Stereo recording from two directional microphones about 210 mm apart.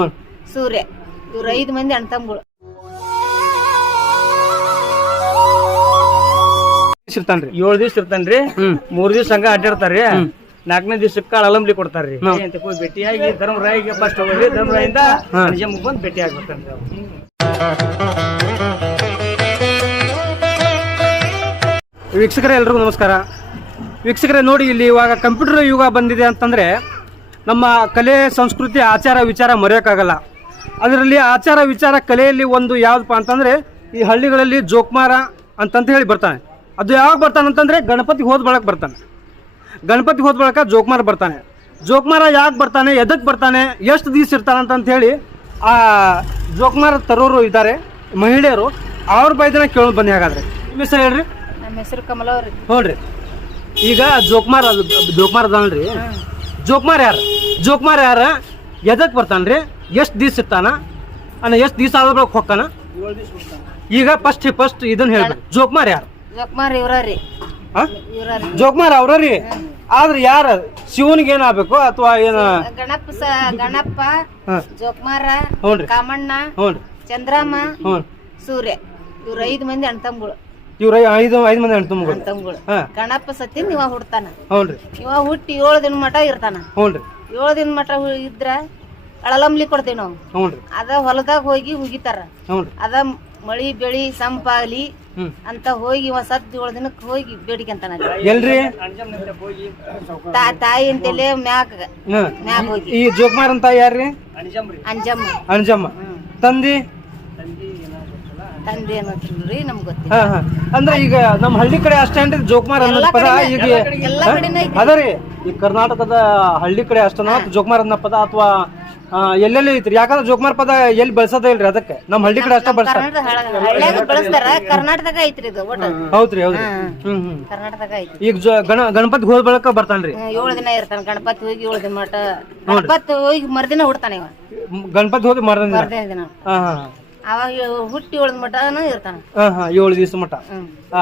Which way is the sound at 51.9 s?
15° left (ahead or behind).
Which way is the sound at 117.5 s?
Centre (ahead or behind).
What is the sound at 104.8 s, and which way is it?
Speech, 15° left (ahead or behind).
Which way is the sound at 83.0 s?
15° left (ahead or behind).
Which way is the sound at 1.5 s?
15° left (ahead or behind).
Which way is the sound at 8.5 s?
5° right (ahead or behind).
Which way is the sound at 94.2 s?
15° left (ahead or behind).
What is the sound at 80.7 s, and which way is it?
A man's voice, centre (ahead or behind).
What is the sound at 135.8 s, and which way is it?
Speech, 10° left (ahead or behind).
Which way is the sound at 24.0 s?
5° right (ahead or behind).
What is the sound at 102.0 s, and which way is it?
Speech, centre (ahead or behind).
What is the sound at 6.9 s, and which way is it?
Music, centre (ahead or behind).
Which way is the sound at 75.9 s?
15° left (ahead or behind).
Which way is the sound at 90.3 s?
5° right (ahead or behind).